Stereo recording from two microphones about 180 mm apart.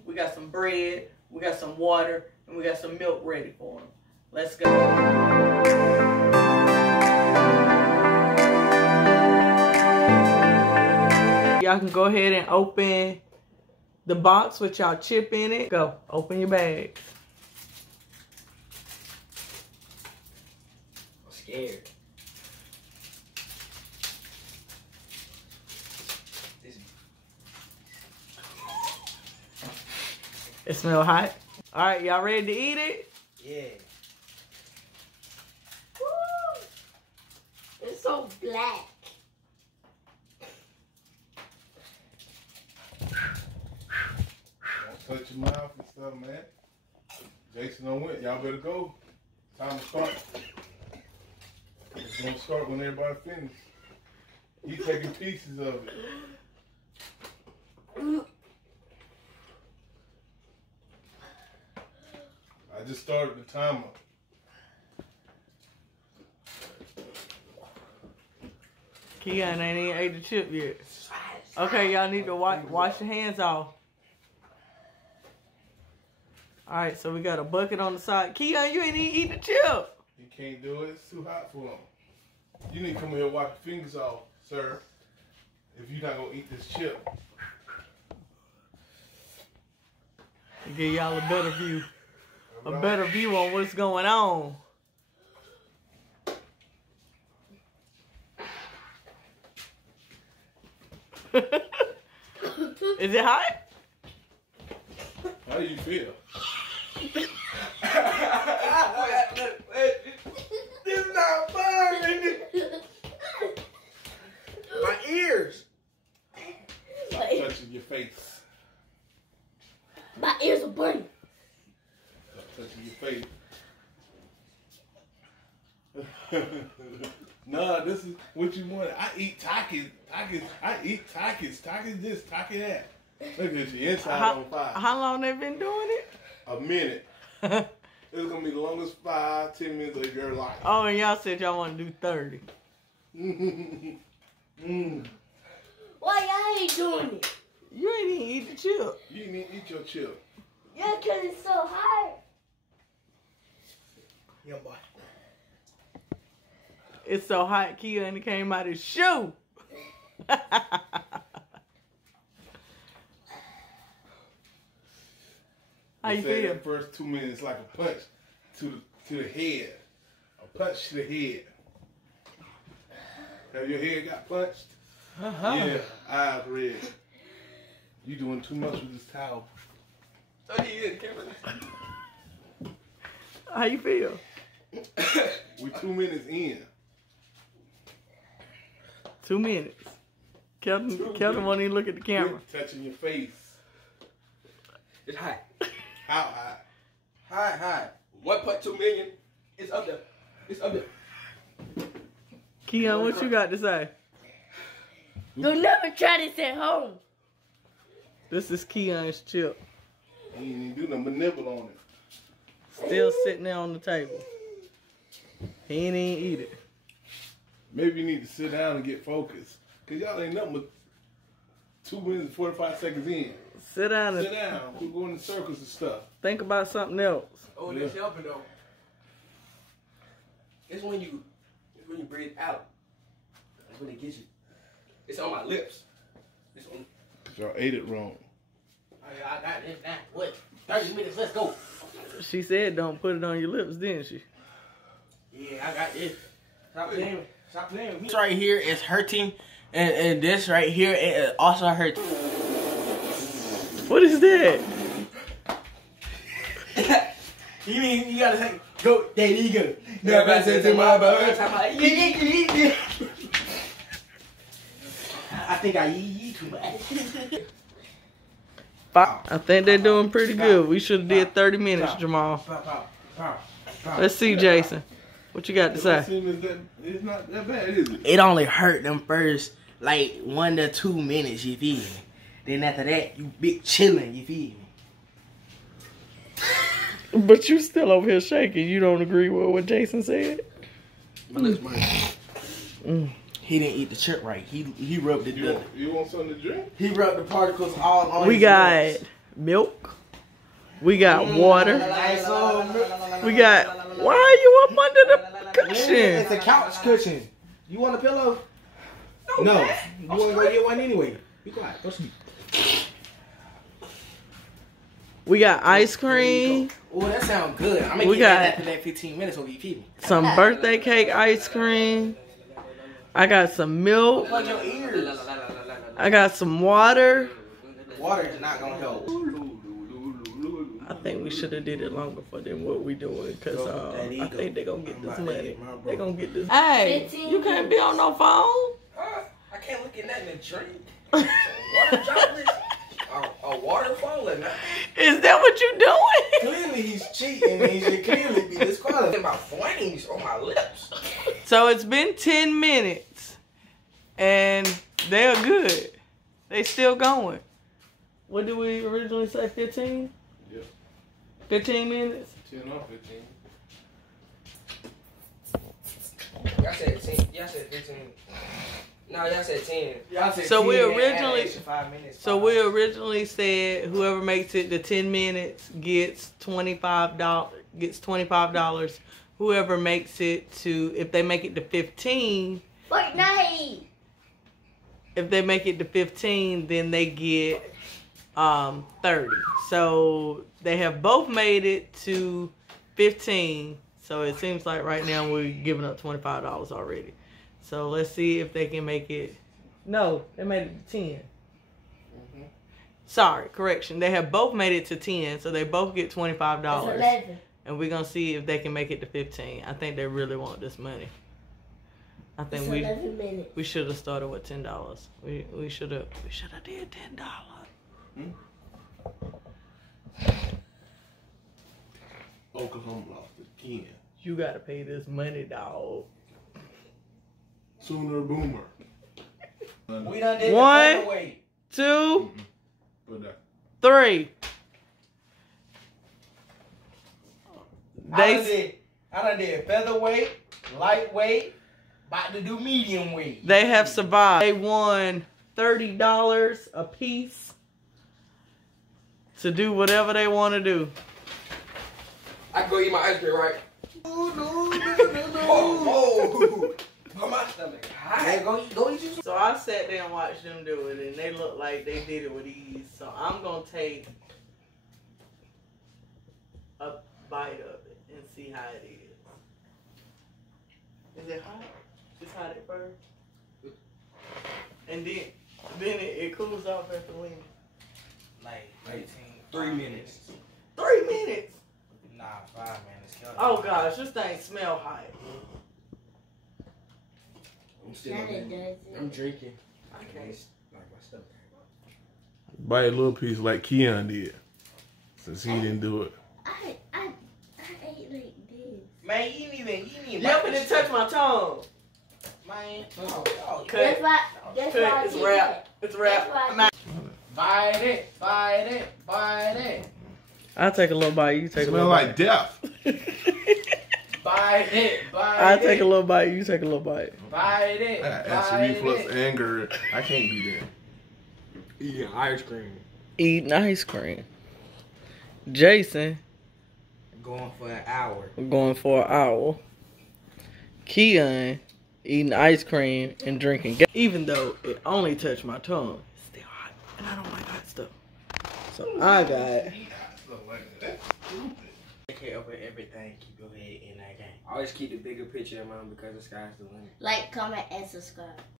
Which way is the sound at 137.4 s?
Centre (ahead or behind).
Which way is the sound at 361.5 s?
25° left (ahead or behind).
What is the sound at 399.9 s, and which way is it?
A man's voice, 15° left (ahead or behind).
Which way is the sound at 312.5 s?
55° left (ahead or behind).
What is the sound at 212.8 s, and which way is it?
Speech, 5° left (ahead or behind).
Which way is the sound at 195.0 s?
10° right (ahead or behind).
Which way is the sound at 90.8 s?
5° left (ahead or behind).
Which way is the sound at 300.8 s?
5° right (ahead or behind).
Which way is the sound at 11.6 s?
10° left (ahead or behind).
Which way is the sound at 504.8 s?
Centre (ahead or behind).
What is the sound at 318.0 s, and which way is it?
Speech, centre (ahead or behind).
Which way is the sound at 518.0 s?
Centre (ahead or behind).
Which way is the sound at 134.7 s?
5° left (ahead or behind).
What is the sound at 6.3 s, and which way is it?
Music, centre (ahead or behind).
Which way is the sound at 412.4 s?
Centre (ahead or behind).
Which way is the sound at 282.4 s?
15° left (ahead or behind).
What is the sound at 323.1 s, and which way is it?
Speech, 5° right (ahead or behind).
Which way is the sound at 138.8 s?
20° left (ahead or behind).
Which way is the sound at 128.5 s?
35° left (ahead or behind).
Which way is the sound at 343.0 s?
5° right (ahead or behind).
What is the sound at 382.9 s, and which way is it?
A child's voice, 15° left (ahead or behind).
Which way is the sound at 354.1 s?
5° left (ahead or behind).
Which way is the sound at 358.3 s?
30° left (ahead or behind).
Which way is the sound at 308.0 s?
70° left (ahead or behind).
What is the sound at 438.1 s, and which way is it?
Speech, centre (ahead or behind).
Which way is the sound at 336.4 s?
25° left (ahead or behind).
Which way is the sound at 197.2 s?
15° right (ahead or behind).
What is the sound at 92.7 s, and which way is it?
Speech, 5° left (ahead or behind).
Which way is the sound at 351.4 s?
Centre (ahead or behind).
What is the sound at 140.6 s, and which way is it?
A man's voice, 5° left (ahead or behind).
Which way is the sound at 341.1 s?
20° left (ahead or behind).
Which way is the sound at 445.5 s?
10° left (ahead or behind).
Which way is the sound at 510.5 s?
5° left (ahead or behind).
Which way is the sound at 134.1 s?
20° left (ahead or behind).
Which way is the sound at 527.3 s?
Centre (ahead or behind).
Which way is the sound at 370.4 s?
Centre (ahead or behind).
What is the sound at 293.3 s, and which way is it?
Speech, 30° right (ahead or behind).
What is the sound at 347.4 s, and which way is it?
Speech, 10° left (ahead or behind).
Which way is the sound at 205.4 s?
15° left (ahead or behind).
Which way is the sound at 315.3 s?
5° left (ahead or behind).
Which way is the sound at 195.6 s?
10° left (ahead or behind).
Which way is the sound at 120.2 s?
30° left (ahead or behind).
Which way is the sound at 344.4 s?
Centre (ahead or behind).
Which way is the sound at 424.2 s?
5° right (ahead or behind).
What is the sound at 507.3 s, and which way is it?
Speech, 20° right (ahead or behind).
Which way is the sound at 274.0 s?
Centre (ahead or behind).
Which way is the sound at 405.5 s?
Centre (ahead or behind).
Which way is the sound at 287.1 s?
5° right (ahead or behind).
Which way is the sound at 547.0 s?
Centre (ahead or behind).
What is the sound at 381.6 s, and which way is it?
Speech, centre (ahead or behind).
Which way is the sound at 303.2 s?
5° right (ahead or behind).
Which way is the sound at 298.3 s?
10° right (ahead or behind).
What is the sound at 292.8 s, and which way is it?
Speech, 10° right (ahead or behind).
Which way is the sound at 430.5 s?
5° right (ahead or behind).